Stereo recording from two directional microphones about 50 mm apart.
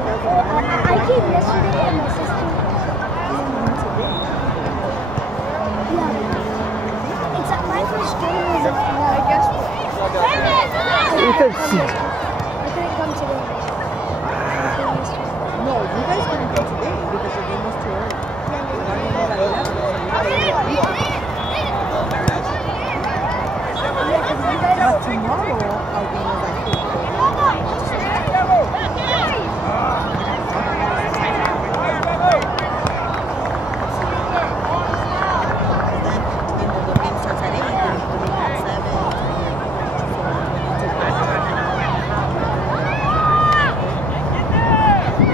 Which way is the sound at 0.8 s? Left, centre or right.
Centre.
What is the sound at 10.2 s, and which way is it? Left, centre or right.
Run, right.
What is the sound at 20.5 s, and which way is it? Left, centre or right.
Run, centre.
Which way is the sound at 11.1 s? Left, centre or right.
Right.